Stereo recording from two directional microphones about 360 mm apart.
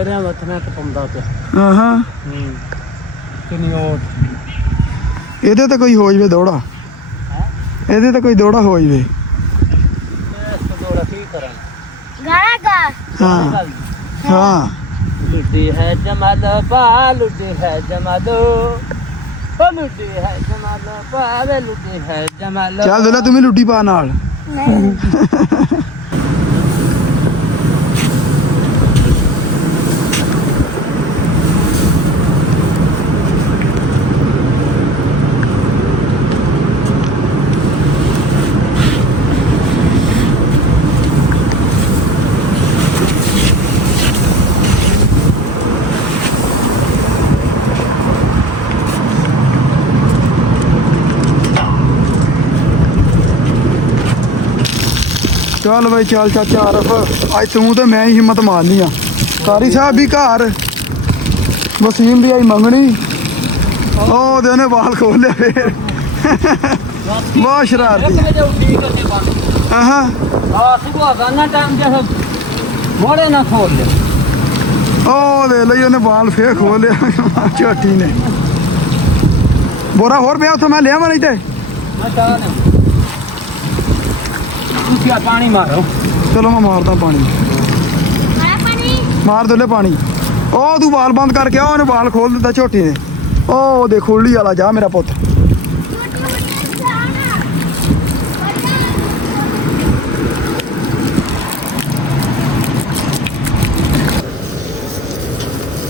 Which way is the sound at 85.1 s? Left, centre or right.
Centre.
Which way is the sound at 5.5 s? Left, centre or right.
Centre.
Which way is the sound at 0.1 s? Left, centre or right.
Centre.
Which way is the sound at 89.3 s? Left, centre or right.
Left.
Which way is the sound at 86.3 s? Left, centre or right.
Left.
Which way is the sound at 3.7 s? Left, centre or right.
Centre.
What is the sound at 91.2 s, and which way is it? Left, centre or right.
Speech, centre.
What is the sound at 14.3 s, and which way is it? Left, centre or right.
A man's voice, centre.